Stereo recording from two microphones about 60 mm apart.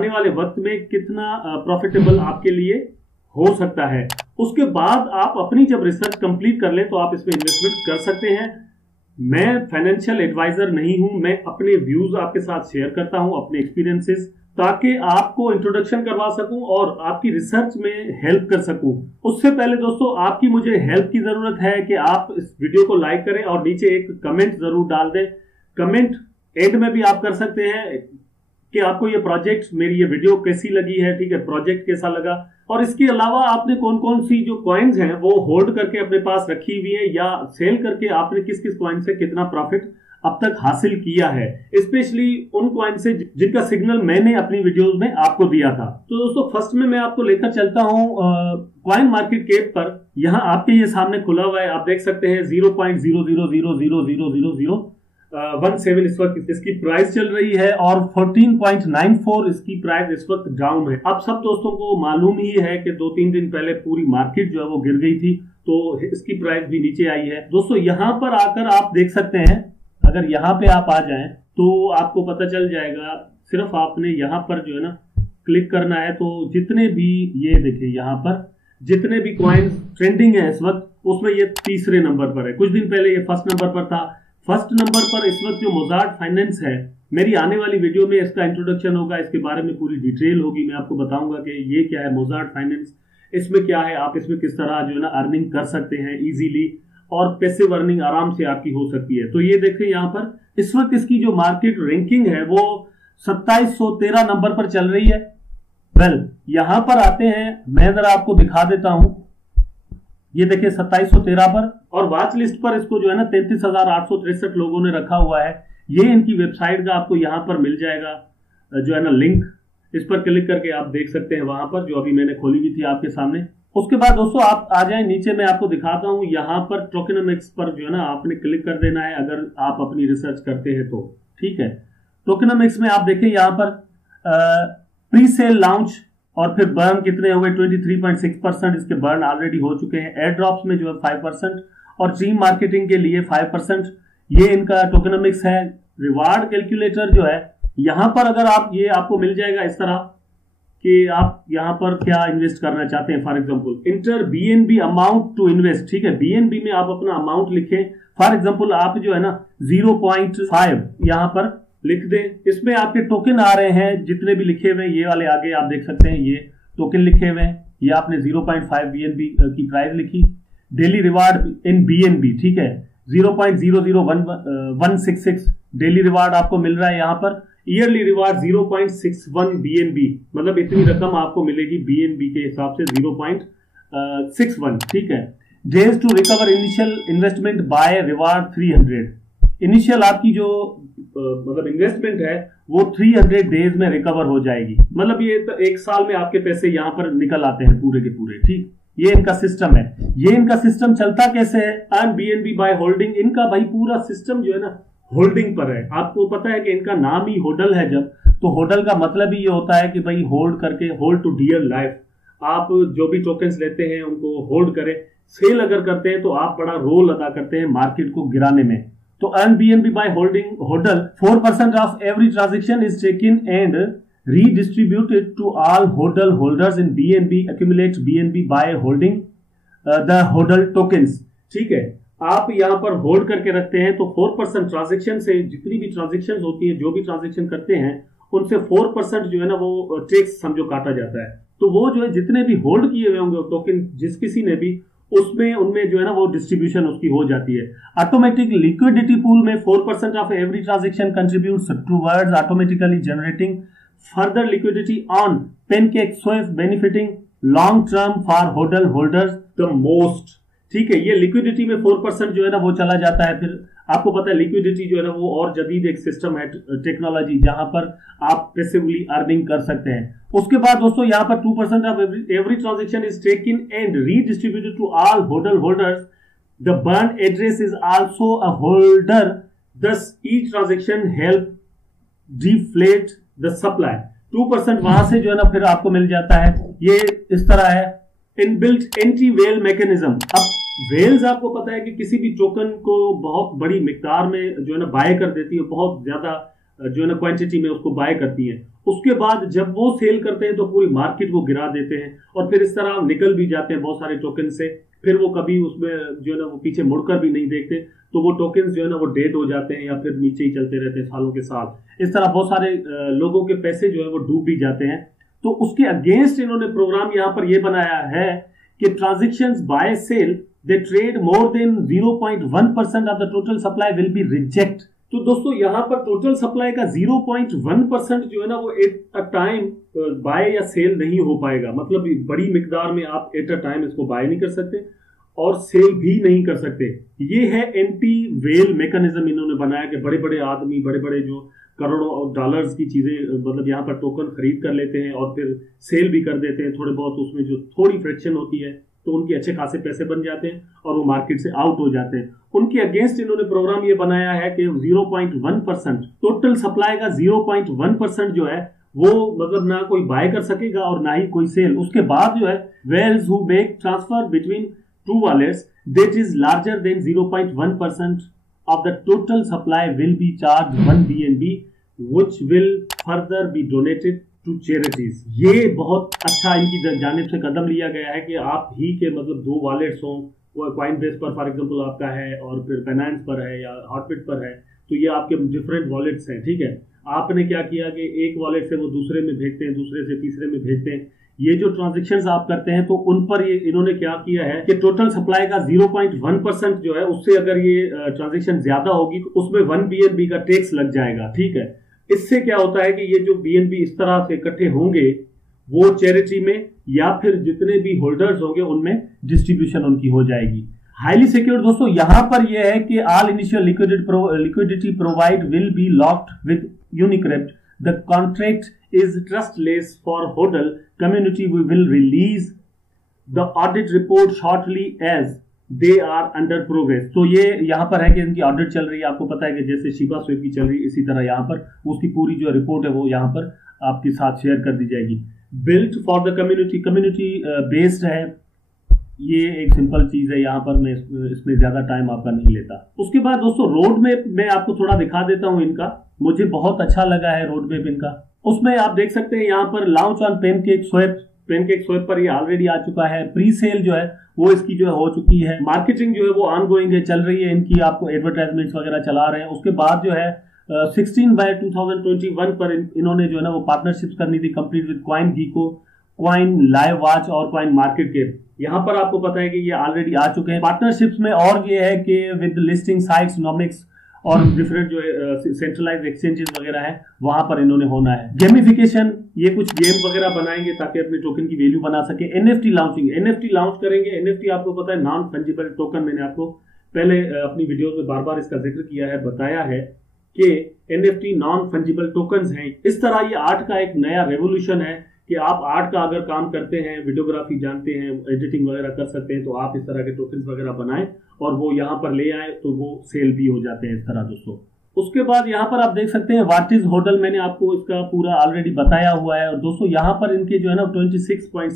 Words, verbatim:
आने वाले वक्त में कितना प्रॉफिटेबल आपके लिए हो सकता है। उसके बाद आप अपनी जब रिसर्च कंप्लीट कर ले तो आप इसमें इन्वेस्टमेंट कर सकते हैं। मैं फाइनेंशियल एडवाइजर नहीं हूं, मैं अपने व्यूज आपके साथ शेयर करता हूं, अपने एक्सपीरियंसेस, ताकि आपको इंट्रोडक्शन करवा सकूं और आपकी रिसर्च में हेल्प कर सकूं। उससे पहले दोस्तों आपकी मुझे हेल्प की जरूरत है कि आप इस वीडियो को लाइक करें और नीचे एक कमेंट जरूर डाल दें। कमेंट एंड में भी आप कर सकते हैं कि आपको ये प्रोजेक्ट, मेरी ये वीडियो कैसी लगी है, ठीक है, प्रोजेक्ट कैसा लगा, और इसके अलावा आपने कौन कौन सी जो कॉइन्स हैं वो होल्ड करके अपने पास रखी हुई है या सेल करके आपने किस किस कॉइन से कितना प्रॉफिट अब तक हासिल किया है, स्पेशली उन कॉइन से जिनका सिग्नल मैंने अपनी वीडियोस में आपको दिया था। तो दोस्तों फर्स्ट में मैं आपको लेकर चलता हूं कॉइन मार्केट कैप पर। यहाँ आपके ये सामने खुला हुआ है, आप देख सकते हैं zero point zero zero zero zero zero zero zero one seven इस वक्त इसकी प्राइस चल रही है और फोर्टीन पॉइंट नाइन फोर इसकी प्राइस इस वक्त डाउन है। अब सब दोस्तों को मालूम ही है कि दो तीन दिन पहले पूरी मार्केट जो है वो गिर गई थी, तो इसकी प्राइस भी नीचे आई है। दोस्तों यहाँ पर आकर आप देख सकते हैं, अगर यहाँ पे आप आ जाएं तो आपको पता चल जाएगा, सिर्फ आपने यहाँ पर जो है ना क्लिक करना है, तो जितने भी ये देखिए यहाँ पर जितने भी कॉइन्स ट्रेंडिंग है इस वक्त उसमें ये तीसरे नंबर पर है। कुछ दिन पहले ये फर्स्ट नंबर पर था। फर्स्ट नंबर पर इस वक्त जो मोजार्ट फाइनेंस है, मेरी आने वाली वीडियो में इसका इंट्रोडक्शन होगा, इसके बारे में पूरी डिटेल होगी, मैं आपको बताऊंगा कि ये क्या है मोजार्ट फाइनेंस, इसमें क्या है, आप इसमें किस तरह जो है ना अर्निंग कर सकते हैं इजीली, और पैसिव अर्निंग आराम से आपकी हो सकती है। तो ये देखें यहाँ पर इस वक्त इसकी जो मार्केट रैंकिंग है वो सत्ताईस सौ तेरह नंबर पर चल रही है। वेल यहां पर आते हैं, मैं जरा आपको दिखा देता हूं, ये देखिए सत्ताईस सौ तेरह पर, और वॉच लिस्ट पर इसको जो है ना तैंतीस हजार आठ सौ तिरसठ लोगों ने रखा हुआ है। ये इनकी वेबसाइट का आपको यहाँ पर मिल जाएगा जो है ना लिंक, इस पर क्लिक करके आप देख सकते हैं वहां पर, जो अभी मैंने खोली हुई थी आपके सामने। उसके बाद दोस्तों आप आ जाएं नीचे, मैं आपको दिखाता हूं, यहाँ पर टोकेनोमिक्स पर जो है ना आपने क्लिक कर देना है अगर आप अपनी रिसर्च करते हैं तो, ठीक है। टोकेनोमिक्स में आप देखें यहाँ पर प्री सेल लॉन्च और फिर बर्न कितने हुए, तेईस पॉइंट सिक्स परसेंट इसके बर्न ऑलरेडी हो चुके हैं। एयर ड्रॉप्स में जो है फाइव परसेंट और टीम मार्केटिंग के लिए फाइव परसेंट, ये इनका टोकेनोमिक्स है। रिवार्ड कैलकुलेटर जो है यहां पर अगर आप, ये आपको मिल जाएगा इस तरह कि आप यहां पर क्या इन्वेस्ट करना चाहते हैं। For example inter BNB amount to invest, ठीक है, बीएनबी में आप अपना अमाउंट लिखें। फॉर एग्जांपल आप जो है ना जीरो पॉइंट फाइव यहां पर लिख दें। इसमें आपके टोकन आ रहे हैं जितने भी लिखे हुए, ये वाले आगे आप देख सकते हैं, ये टोकन लिखे हुए हैं। ये आपने जीरो पॉइंट फाइव बीएनबी की प्राइस लिखी। डेली रिवार्ड इन बीएनबी, ठीक है, zero point zero zero one six six daily reward आपको मिल रहा है यहाँ पर। Yearly reward zero point six one BNB, मतलब इतनी रकम आपको मिलेगी बीएनबी के हिसाब से जीरो पॉइंट सिक्स वन, ठीक है। Days to recover initial investment by reward three hundred, initial आपकी जो uh, मतलब इन्वेस्टमेंट है वो तीन सौ डेज में रिकवर हो जाएगी, मतलब ये तो एक साल में आपके पैसे यहाँ पर निकल आते हैं पूरे के पूरे, ठीक। ये इनका सिस्टम है। ये इनका सिस्टम चलता कैसे है, अर्न बीएनबी बाय होल्डिंग, इनका भाई पूरा सिस्टम जो है ना होल्डिंग पर है। आपको पता है कि इनका नाम ही होडल है, जब तो होडल का मतलब ही ये होता है कि भाई होल्ड करके, होल्ड टू डियर लाइफ, आप जो भी टोकन्स लेते हैं उनको होल्ड करें। सेल अगर करते हैं तो आप बड़ा रोल अदा करते हैं मार्केट को गिराने में। तो earn BNB by holding Hodal, four percent of every transaction is taken and redistributed to all hodl holders in B N B accumulate B N B by holding uh, the hodl tokens, ठीक है। आप यहाँ पर hold करके रखते हैं तो four percent transaction से, जितनी भी ट्रांजेक्शन होती है, जो भी ट्रांजेक्शन करते हैं उनसे फोर परसेंट जो है ना वो टैक्स समझो काटा जाता है। तो वो जो है जितने भी होल्ड किए हुए होंगे टोकन जिस किसी ने भी, उसमें उनमें जो है ना वो डिस्ट्रीब्यूशन उसकी हो जाती है। ऑटोमेटिक लिक्विडिटी पूल में four percent of every transaction contributes towards automatically generating further liquidity on PancakeSwap benefiting long term for hodl holders the most, ठीक है। ये लिक्विडिटी में फोर परसेंट जो है ना वो चला जाता है फिर आपको पता है लिक्विडिटी जो है ना वो और जदीद एक सिस्टम है, टेक्नोलॉजी, जहां पर आप पैसिवली अर्निंग कर सकते हैं। उसके बाद दोस्तों यहाँ पर two percent of every transaction is taken and redistributed to all holder holders. The burn address is also a holder, दस each transaction help deflate the supply. Two percent वहां से जो है ना फिर आपको मिल जाता है। ये इस तरह है इनबिल्ट एंटी वेल मैकेनिज्म। अब वेल्स आपको पता है कि किसी भी टोकन को बहुत बड़ी मिकदार में जो है ना बाय कर देती है, बहुत ज्यादा जो है ना क्वांटिटी में उसको बाय करती है। उसके बाद जब वो सेल करते हैं तो पूरी मार्केट वो गिरा देते हैं और फिर इस तरह निकल भी जाते हैं बहुत सारे टोकन से। फिर वो कभी उसमें जो है ना वो पीछे मुड़कर भी नहीं देखते, तो वो टोकन जो है ना वो डेड हो जाते हैं या फिर नीचे ही चलते रहते हैं सालों के साल। इस तरह बहुत सारे लोगों के पैसे जो है वो डूब भी जाते हैं। तो उसके अगेंस्ट इन्होंने प्रोग्राम यहाँ पर यह बनाया है कि transactions bye cell they trade more than zero point one percent of the total supply will be reject। तो दोस्तों यहाँ पर टोटल सप्लाई का zero point one percent जो है ना वो एट अ टाइम बाय या सेल नहीं हो पाएगा। मतलब बड़ी मिकदार में आप एट अ टाइम इसको बाय नहीं कर सकते और सेल भी नहीं कर सकते। ये है एंटी वेल मैकेनिज्म इन्होंने बनाया कि बड़े बड़े आदमी, बड़े बड़े जो करोड़ों डॉलर्स की चीजें मतलब यहाँ पर टोकन खरीद कर लेते हैं और फिर सेल भी कर देते हैं। थोड़े बहुत उसमें जो थोड़ी फ्रैक्शन होती है तो उनके अच्छे खासे पैसे बन जाते हैं और वो मार्केट से आउट हो जाते हैं। उनके अगेंस्ट इन्होंने प्रोग्राम ये बनाया है कि zero point one percent total supply का zero point one percent जो है वो मतलब ना कोई बाय कर सकेगा और ना ही कोई सेल। उसके बाद जो है Wales who make transfer between two wallets that is larger than zero point one percent of the total supply will be charge one B N B which will further B donated to charities. ये बहुत अच्छा इनकी जानिब से कदम लिया गया है कि आप ही के मतलब दो वॉलेट्स हों, क्वाइन बेस पर फॉर एग्जांपल आपका है और फिर फाइनेंस पर है या हॉटबिट पर है, तो ये आपके डिफरेंट वॉलेट्स हैं, ठीक है। आपने क्या किया कि एक वॉलेट से वो दूसरे में भेजते हैं, दूसरे से तीसरे में भेजते हैं। ये जो ट्रांजेक्शंस आप करते हैं तो उन पर ये इन्होंने क्या किया है कि टोटल सप्लाई का zero point one percent जो है उससे अगर ये ट्रांजेक्शन ज्यादा होगी तो उसमें one B N B का टैक्स लग जाएगा, ठीक है। इससे क्या होता है कि ये जो B N B इस तरह से इकट्ठे होंगे वो चैरिटी में या फिर जितने भी होल्डर्स होंगे उनमें डिस्ट्रीब्यूशन उनकी हो जाएगी। हाईली सिक्योर्ड दोस्तों यहां पर यह है कि all initial liquidity provide will be locked with यूनिक्रिप्ट। The contract is trustless for holder community. We will release the audit report shortly as they are under progress. तो ये यहाँ पर है कि इनकी ऑडिट चल रही है। आपको पता है कि जैसे शिबा स्विफ्ट की चल रही है इसी तरह यहाँ पर उसकी पूरी जो रिपोर्ट है वो यहाँ पर आपके साथ शेयर कर दी जाएगी। Built for the community, community based है, ये एक सिंपल चीज है। यहाँ पर मैं इसमें ज्यादा टाइम आपका नहीं लेता। उसके बाद दोस्तों रोड मैप मैं आपको थोड़ा दिखा देता हूँ इनका, मुझे बहुत अच्छा लगा है रोड मैप इनका। उसमें आप देख सकते हैं यहाँ पर launch on pancake swap, pancake swap पर ये ऑलरेडी आ चुका है। प्री सेल जो है वो इसकी जो है हो चुकी है। मार्केटिंग जो है वो ऑनगोइंग है, चल रही है इनकी, आपको एडवर्टाइजमेंट्स वगैरह चला रहे हैं। उसके बाद जो है sixteen by two thousand twenty one पर इन, इन्होंने जो है ना वो पार्टनरशिप्स करनी थी complete with coin गीको, coin live watch और कॉइन मार्केट कैप। यहाँ पर आपको पता है कि ये ऑलरेडी आ चुके हैं पार्टनरशिप्स में। और ये है कि विद लिस्टिंग साइट्स, नॉमिक्स और डिफरेंट जो सेंट्रलाइज्ड एक्सचेंजेस वगैरह है वहां पर इन्होंने होना है। गेमिफिकेशन, ये कुछ गेम वगैरह बनाएंगे ताकि अपने टोकन की वैल्यू बना सके। एनएफटी लॉन्चिंग, एनएफटी लॉन्च करेंगे। एनएफटी आपको पता है नॉन फंजिबल टोकन, मैंने आपको पहले अपनी वीडियो में बार बार इसका जिक्र किया है, बताया है कि एनएफटी नॉन फंजिबल टोकन्स हैं। इस तरह ये आर्ट का एक नया रेवोल्यूशन है कि आप आर्ट का अगर काम करते हैं, वीडियोग्राफी जानते हैं, एडिटिंग वगैरह कर सकते हैं, तो आप इस तरह के टोकन्स वगैरह बनाएं और वो यहाँ पर ले आए तो वो सेल भी हो जाते हैं इस तरह दोस्तों। उसके बाद यहाँ पर आप देख सकते हैं व्हाट इज होडल, मैंने आपको इसका पूरा ऑलरेडी बताया हुआ है। और दोस्तों यहाँ पर इनके जो है ना छब्बीस पॉइंट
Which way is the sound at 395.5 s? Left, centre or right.
Centre.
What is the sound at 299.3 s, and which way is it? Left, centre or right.
A man's voice, centre.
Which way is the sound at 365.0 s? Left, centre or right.
Centre.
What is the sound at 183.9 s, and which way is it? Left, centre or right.
Speech, centre.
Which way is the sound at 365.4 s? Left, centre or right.
Centre.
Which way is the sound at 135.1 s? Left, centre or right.
Centre.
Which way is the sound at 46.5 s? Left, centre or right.
Centre.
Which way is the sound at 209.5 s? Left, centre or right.
Centre.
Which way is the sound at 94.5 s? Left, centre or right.
Centre.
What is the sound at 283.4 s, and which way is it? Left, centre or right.
Speech, centre.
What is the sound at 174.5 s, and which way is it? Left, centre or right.
A man's voice, centre.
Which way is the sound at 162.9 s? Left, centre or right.
Centre.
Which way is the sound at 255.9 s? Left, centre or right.
Centre.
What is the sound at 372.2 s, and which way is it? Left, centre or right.
Speech, centre.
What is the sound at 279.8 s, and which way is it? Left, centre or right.
Speech, centre.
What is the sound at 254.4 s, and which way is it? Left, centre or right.
Speech, centre.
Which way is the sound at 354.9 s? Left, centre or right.
Centre.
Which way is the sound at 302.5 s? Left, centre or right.
Centre.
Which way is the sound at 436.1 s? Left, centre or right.
Centre.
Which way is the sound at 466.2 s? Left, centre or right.
Centre.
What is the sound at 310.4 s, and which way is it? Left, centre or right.
Speech, centre.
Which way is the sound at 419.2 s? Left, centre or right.
Centre.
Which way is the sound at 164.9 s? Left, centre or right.
Centre.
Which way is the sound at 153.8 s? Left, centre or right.
Centre.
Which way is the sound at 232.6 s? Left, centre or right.
Centre.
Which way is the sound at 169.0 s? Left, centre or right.
Left.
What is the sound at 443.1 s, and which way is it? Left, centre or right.
A man's voice, centre.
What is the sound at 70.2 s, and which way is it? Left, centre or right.
Ding, centre.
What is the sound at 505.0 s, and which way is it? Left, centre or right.
Speech, centre.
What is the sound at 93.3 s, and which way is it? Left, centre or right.
Speech, centre.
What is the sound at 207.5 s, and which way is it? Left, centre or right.
A man's voice, centre.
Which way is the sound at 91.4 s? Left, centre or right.
Centre.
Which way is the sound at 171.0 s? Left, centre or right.
Centre.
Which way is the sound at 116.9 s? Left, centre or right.
Centre.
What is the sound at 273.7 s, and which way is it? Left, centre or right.
Speech, centre.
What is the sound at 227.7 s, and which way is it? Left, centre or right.
A man's voice, centre.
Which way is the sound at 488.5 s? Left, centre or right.
Centre.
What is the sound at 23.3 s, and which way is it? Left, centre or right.
A man's voice, centre.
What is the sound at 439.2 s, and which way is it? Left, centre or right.
A man's voice, centre.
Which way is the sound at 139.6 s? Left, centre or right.
Centre.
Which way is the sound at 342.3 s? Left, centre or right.
Centre.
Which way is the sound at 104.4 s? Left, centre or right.
Centre.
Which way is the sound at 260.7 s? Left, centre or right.
Centre.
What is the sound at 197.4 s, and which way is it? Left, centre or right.
A man's voice, centre.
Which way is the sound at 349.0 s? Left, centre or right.
Centre.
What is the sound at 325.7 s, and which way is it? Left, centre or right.
Speech, centre.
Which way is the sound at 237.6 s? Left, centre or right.
Centre.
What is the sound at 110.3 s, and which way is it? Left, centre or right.
A man's voice, centre.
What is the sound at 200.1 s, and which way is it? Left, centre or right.
Ding, centre.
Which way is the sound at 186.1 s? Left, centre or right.
Centre.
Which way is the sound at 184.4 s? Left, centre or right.
Centre.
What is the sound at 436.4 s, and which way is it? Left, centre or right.
A man's voice, centre.